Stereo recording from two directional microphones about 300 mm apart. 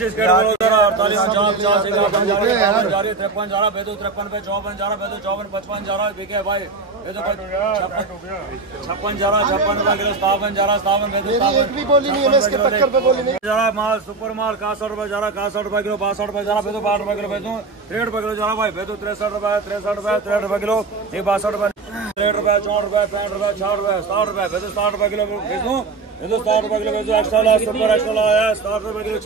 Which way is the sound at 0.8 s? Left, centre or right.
Centre.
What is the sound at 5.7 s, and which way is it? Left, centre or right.
A man's voice, centre.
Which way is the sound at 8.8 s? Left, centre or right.
Centre.